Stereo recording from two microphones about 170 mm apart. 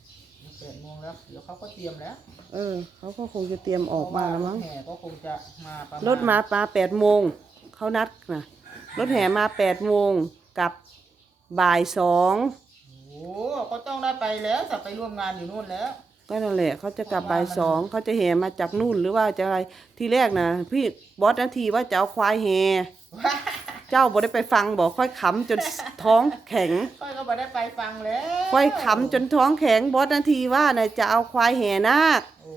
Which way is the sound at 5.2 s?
10° left (ahead or behind).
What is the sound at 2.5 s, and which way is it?
Speech, 25° right (ahead or behind).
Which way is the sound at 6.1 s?
10° right (ahead or behind).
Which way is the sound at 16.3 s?
Centre (ahead or behind).